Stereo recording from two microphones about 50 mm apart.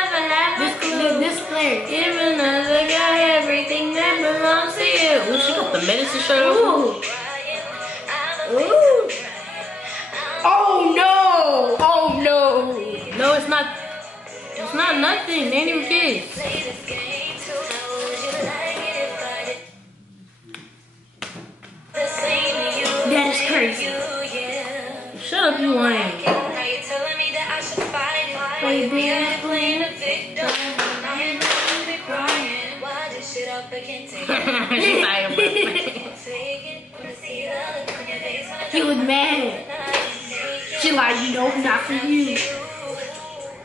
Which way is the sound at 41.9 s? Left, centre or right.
Centre.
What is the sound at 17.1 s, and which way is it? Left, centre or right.
Music, centre.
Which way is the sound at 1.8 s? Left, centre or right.
Centre.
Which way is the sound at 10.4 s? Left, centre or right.
Centre.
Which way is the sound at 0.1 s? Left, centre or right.
Centre.